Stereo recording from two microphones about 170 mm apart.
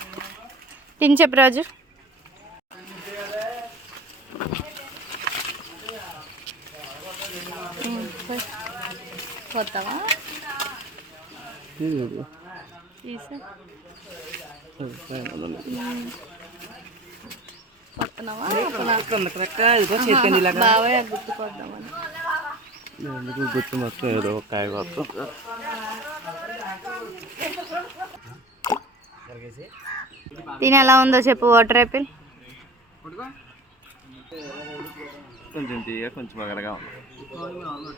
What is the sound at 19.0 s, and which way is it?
Speech, 35° right (ahead or behind).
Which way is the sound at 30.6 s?
15° right (ahead or behind).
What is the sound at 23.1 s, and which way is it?
Speech, centre (ahead or behind).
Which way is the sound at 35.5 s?
15° left (ahead or behind).